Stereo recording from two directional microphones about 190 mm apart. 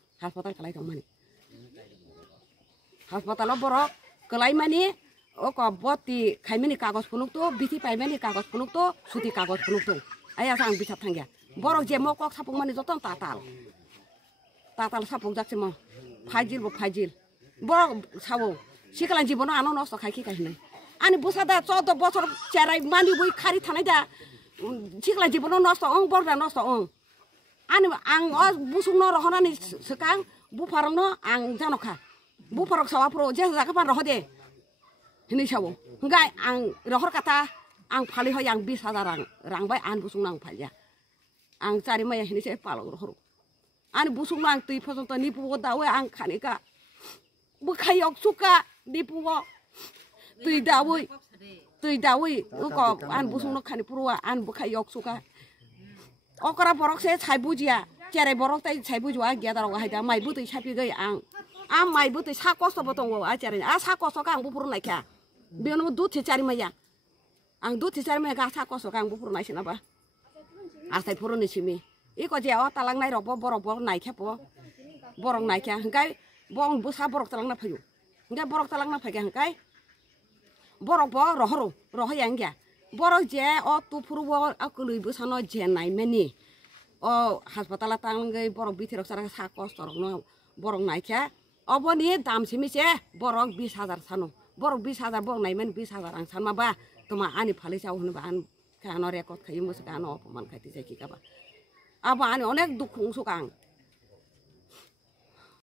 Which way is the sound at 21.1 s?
Centre (ahead or behind).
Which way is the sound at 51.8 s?
5° left (ahead or behind).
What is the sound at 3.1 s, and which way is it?
Speech, 5° left (ahead or behind).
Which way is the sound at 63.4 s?
Centre (ahead or behind).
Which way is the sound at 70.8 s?
Centre (ahead or behind).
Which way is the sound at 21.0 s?
Centre (ahead or behind).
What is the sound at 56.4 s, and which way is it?
A woman's voice, 5° left (ahead or behind).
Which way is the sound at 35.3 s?
5° left (ahead or behind).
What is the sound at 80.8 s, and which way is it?
Speech, 5° left (ahead or behind).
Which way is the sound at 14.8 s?
Centre (ahead or behind).